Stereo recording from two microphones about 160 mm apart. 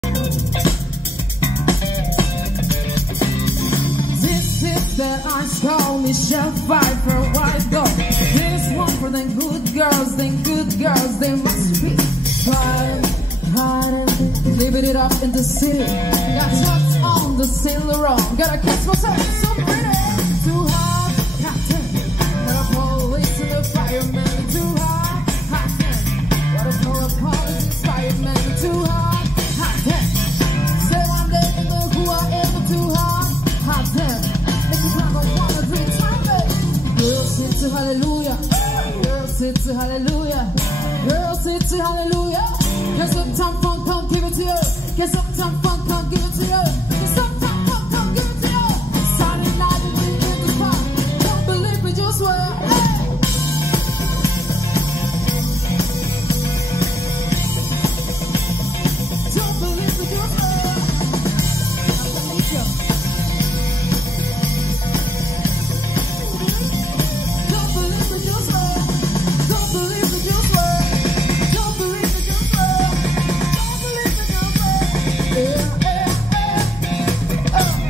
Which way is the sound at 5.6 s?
35° left (ahead or behind).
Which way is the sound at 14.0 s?
25° left (ahead or behind).